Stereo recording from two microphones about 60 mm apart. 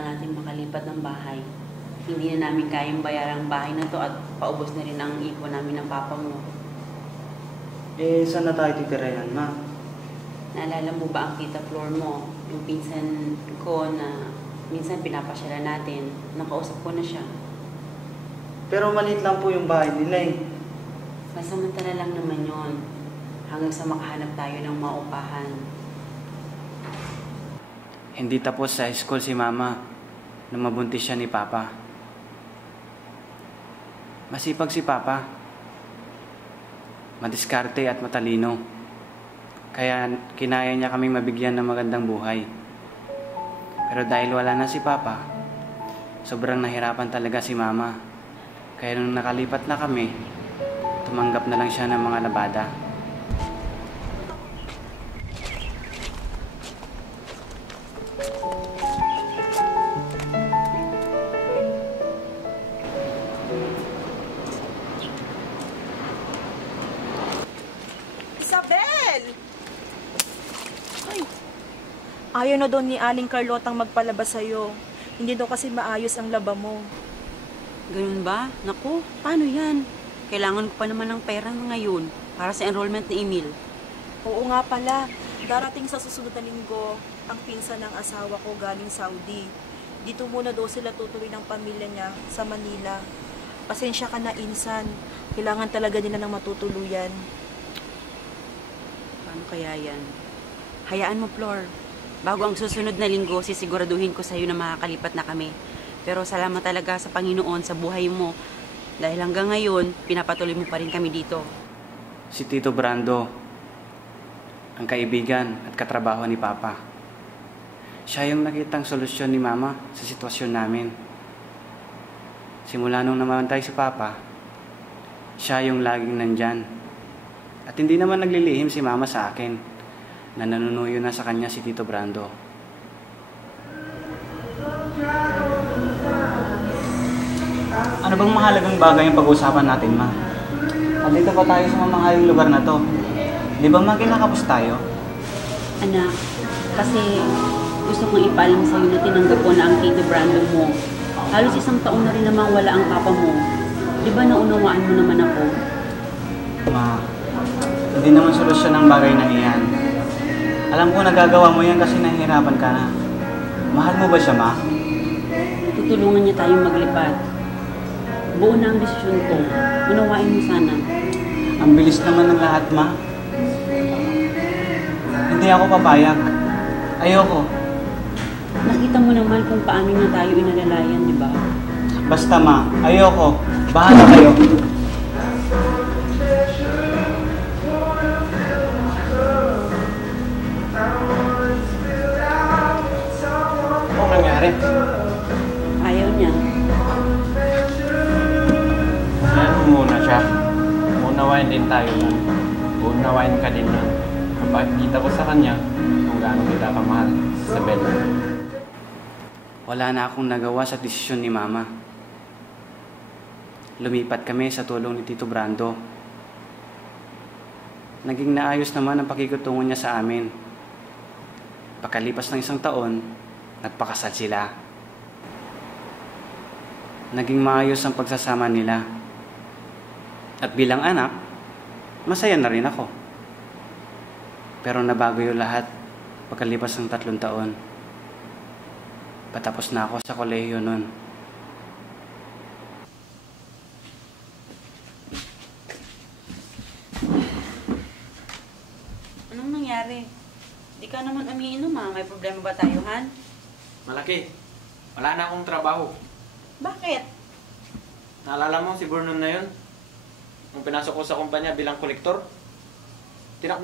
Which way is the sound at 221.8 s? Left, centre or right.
Centre.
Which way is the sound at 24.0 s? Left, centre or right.
Centre.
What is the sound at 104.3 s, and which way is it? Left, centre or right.
Speech, centre.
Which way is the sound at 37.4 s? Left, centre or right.
Left.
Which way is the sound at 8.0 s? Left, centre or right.
Centre.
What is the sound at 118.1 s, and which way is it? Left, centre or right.
Speech, left.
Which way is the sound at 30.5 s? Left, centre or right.
Centre.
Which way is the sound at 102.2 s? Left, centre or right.
Centre.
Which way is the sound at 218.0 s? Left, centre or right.
Centre.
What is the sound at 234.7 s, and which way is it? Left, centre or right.
Speech, centre.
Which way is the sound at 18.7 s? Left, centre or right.
Centre.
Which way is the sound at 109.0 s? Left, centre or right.
Centre.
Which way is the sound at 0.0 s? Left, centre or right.
Centre.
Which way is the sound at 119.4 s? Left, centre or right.
Centre.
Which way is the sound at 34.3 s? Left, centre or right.
Left.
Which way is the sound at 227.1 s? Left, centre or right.
Left.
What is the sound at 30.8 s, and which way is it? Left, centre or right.
Speech, left.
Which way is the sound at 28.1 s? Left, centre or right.
Left.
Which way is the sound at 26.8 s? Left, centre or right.
Centre.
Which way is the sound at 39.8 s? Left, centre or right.
Centre.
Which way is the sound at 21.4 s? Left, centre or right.
Centre.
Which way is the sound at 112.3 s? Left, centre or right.
Left.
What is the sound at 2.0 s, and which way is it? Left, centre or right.
Speech, centre.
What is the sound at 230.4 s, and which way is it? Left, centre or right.
Speech, centre.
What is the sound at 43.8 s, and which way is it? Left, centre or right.
Speech, centre.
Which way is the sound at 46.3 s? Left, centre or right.
Centre.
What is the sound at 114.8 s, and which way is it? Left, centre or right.
Speech, centre.